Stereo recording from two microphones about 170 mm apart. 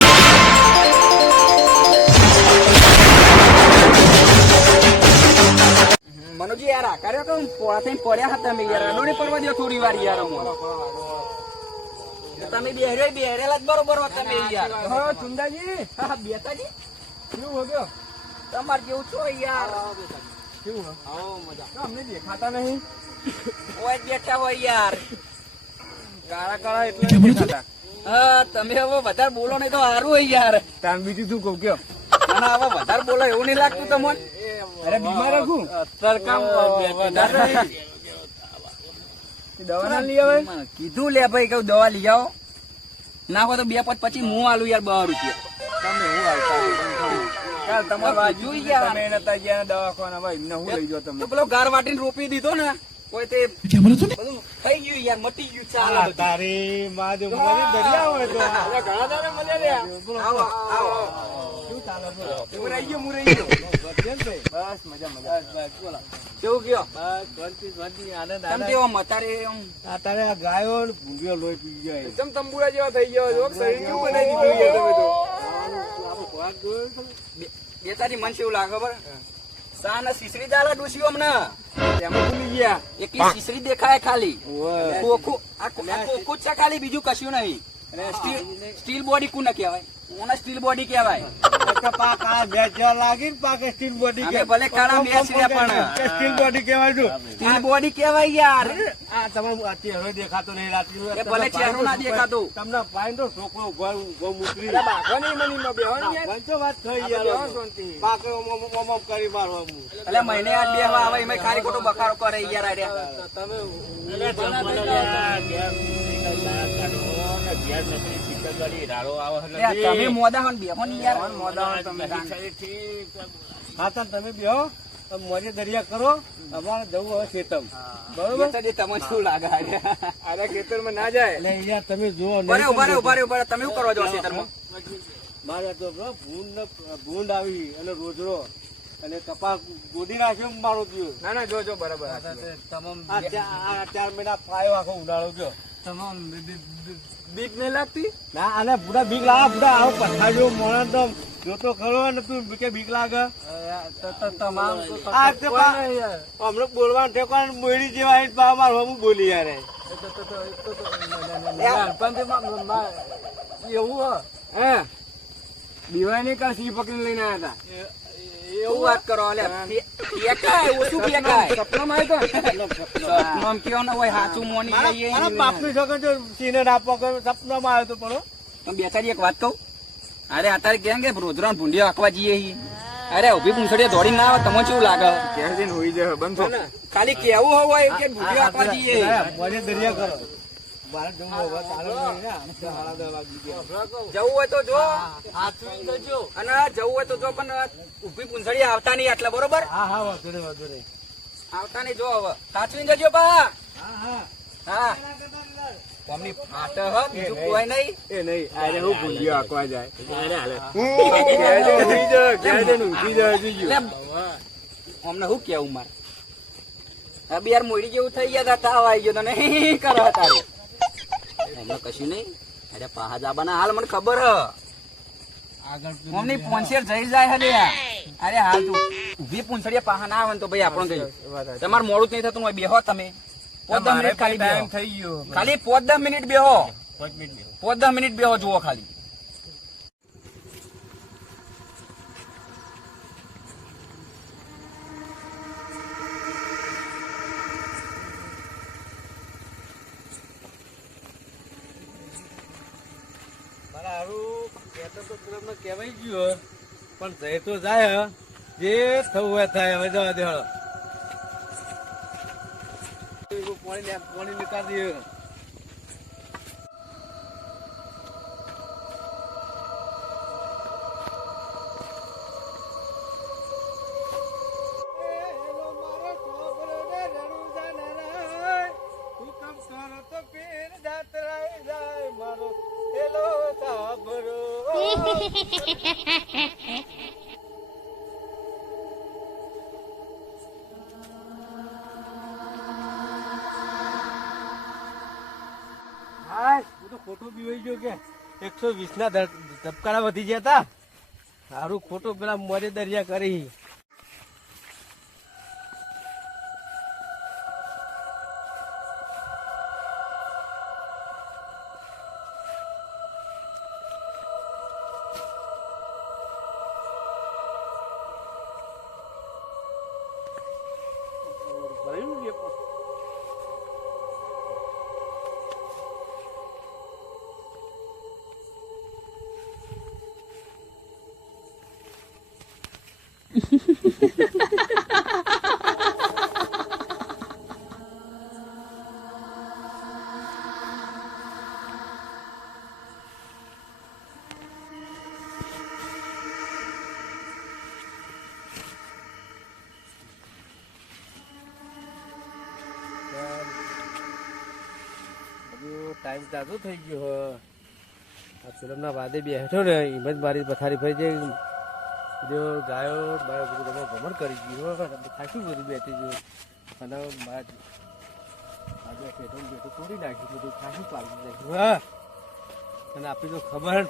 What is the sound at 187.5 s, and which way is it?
Speech, 45° right (ahead or behind).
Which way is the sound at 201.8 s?
5° left (ahead or behind).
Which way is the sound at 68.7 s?
35° right (ahead or behind).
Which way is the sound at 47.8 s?
5° left (ahead or behind).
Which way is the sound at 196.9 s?
5° left (ahead or behind).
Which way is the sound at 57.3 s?
40° right (ahead or behind).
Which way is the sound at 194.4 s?
10° right (ahead or behind).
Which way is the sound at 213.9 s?
85° left.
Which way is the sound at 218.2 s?
Centre (ahead or behind).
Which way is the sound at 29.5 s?
30° left (ahead or behind).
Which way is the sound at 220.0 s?
Centre (ahead or behind).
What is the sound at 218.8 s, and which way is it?
Speech, 10° left (ahead or behind).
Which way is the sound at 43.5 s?
30° left (ahead or behind).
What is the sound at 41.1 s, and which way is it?
Speech, 15° left (ahead or behind).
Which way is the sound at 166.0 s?
10° left (ahead or behind).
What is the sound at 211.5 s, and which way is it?
A man's voice, centre (ahead or behind).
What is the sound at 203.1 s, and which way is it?
Speech, 25° left (ahead or behind).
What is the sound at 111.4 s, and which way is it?
Speech, 15° left (ahead or behind).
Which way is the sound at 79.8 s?
15° left (ahead or behind).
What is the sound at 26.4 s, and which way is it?
Speech, 5° left (ahead or behind).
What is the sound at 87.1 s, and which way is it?
Speech, centre (ahead or behind).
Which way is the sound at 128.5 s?
25° right (ahead or behind).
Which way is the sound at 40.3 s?
5° right (ahead or behind).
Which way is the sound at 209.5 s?
Centre (ahead or behind).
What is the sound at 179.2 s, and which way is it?
Speech, 10° right (ahead or behind).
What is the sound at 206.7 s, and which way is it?
Speech, centre (ahead or behind).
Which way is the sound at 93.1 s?
50° left (ahead or behind).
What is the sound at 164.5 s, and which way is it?
Speech, 30° right (ahead or behind).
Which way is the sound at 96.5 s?
85° left.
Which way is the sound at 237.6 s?
Centre (ahead or behind).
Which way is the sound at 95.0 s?
Centre (ahead or behind).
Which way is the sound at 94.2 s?
20° right (ahead or behind).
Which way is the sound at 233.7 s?
Centre (ahead or behind).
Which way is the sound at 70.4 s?
20° left (ahead or behind).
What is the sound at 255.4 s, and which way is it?
Vehicle, centre (ahead or behind).